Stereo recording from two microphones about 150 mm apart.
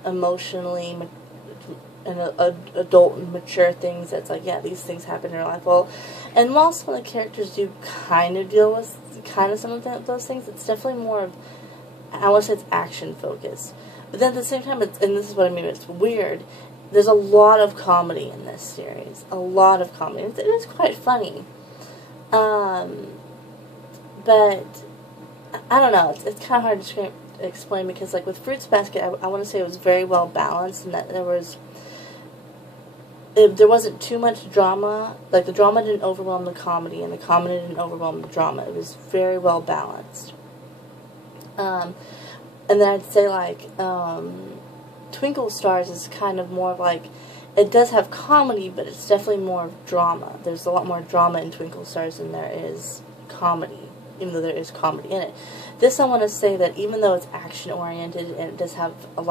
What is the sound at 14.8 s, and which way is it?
A woman's voice, 40° left (ahead or behind).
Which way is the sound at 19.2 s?
40° left (ahead or behind).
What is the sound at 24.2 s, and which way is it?
A woman's voice, 35° left (ahead or behind).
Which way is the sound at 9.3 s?
40° left (ahead or behind).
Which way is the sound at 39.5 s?
40° left (ahead or behind).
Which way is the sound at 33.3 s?
35° left (ahead or behind).